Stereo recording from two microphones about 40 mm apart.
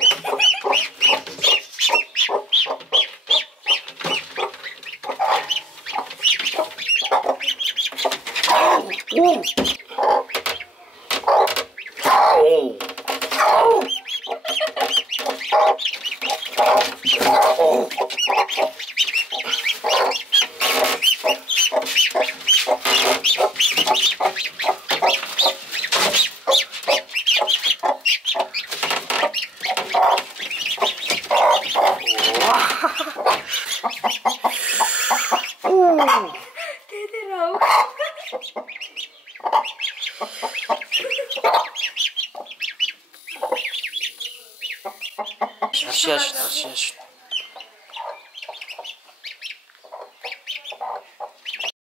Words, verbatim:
Asyaş, asyaş.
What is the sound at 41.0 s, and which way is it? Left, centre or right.
Chicken, centre.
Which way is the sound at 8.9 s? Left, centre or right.
Centre.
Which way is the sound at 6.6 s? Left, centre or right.
Centre.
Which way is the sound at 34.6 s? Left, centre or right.
Right.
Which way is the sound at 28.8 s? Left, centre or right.
Right.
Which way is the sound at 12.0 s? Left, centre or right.
Centre.